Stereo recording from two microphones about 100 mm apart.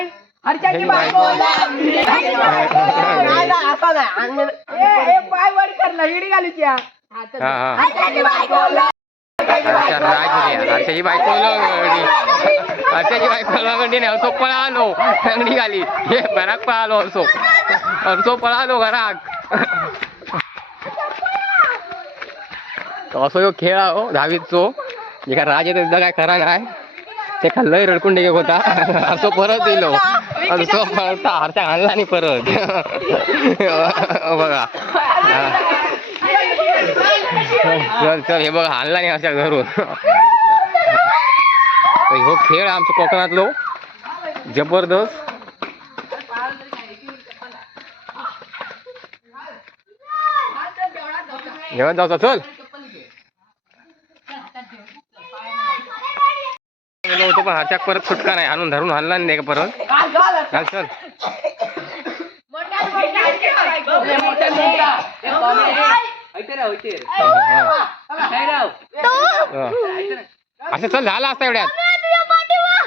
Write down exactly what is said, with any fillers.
हर्षाची बायको नाही ना आता नाही ए पाय वर करला हिडी घालूच्या हर्षाची बायको हर्षाची बायको हर्षाची बायको लगडी ने हर्षो पळालो अंगडी घाली हे घराक पळालो हर्षो हर्षो पळालो घराक असो यो खेळ हो दहावीचो जे काय राज येतो काय खरा नाही ते लय रडकुंडे होता हर्षो परत दिलो हर्षो परत हर्षा आणला आणि परत बघा चल चल हे बघा आणला नाही हर्षा घरून हो खेळ आमच्या कोकणातलो जबरदस्त जेवण जाऊ चल होतो पण हर्षाक परत सुटका नाही आणून धरून आणला नाही का परत चल चल असं चल झाला असता एवढ्यात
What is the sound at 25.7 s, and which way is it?
A man's voice, 90° right.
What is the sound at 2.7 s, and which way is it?
Speech, centre (ahead or behind).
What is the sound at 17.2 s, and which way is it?
Speech, 35° left (ahead or behind).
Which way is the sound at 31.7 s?
20° left (ahead or behind).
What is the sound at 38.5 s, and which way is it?
Speech, 5° right (ahead or behind).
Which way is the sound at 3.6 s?
15° left (ahead or behind).